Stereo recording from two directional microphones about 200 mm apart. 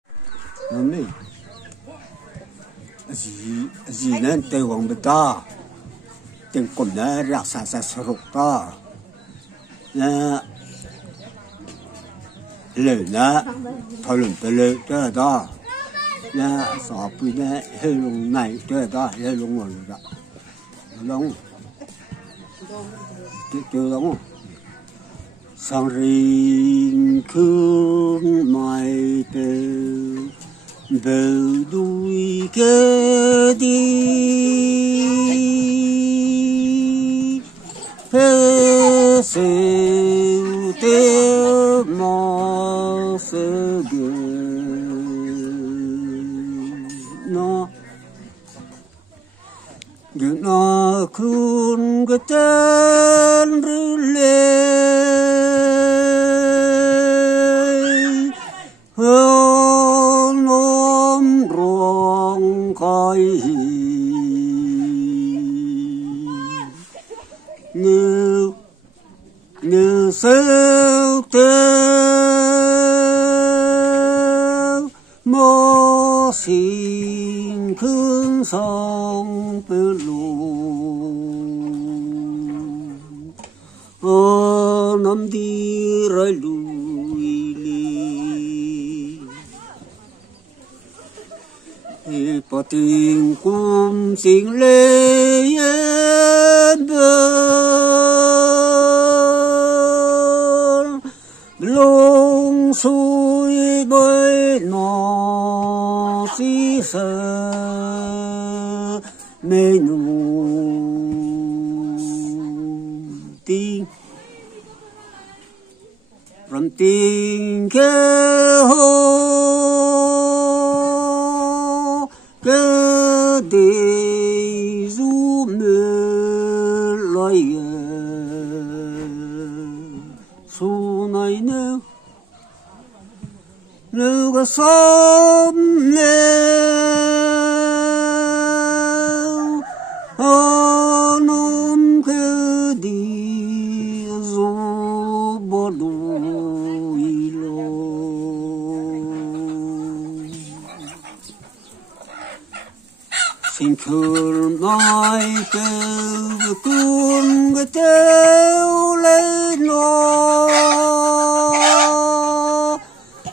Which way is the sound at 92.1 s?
Centre (ahead or behind).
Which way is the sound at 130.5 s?
5° left (ahead or behind).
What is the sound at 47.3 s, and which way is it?
Speech, 5° left (ahead or behind).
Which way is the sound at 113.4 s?
5° left (ahead or behind).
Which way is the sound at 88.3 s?
5° left (ahead or behind).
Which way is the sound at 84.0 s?
Centre (ahead or behind).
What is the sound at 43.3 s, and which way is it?
Music, 5° left (ahead or behind).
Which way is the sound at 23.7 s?
5° left (ahead or behind).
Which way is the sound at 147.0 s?
5° left (ahead or behind).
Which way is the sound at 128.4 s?
10° left (ahead or behind).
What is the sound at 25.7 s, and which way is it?
Mantra, 5° left (ahead or behind).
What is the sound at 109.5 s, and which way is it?
Music, 10° left (ahead or behind).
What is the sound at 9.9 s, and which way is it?
Speech, centre (ahead or behind).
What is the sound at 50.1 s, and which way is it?
Mantra, 5° left (ahead or behind).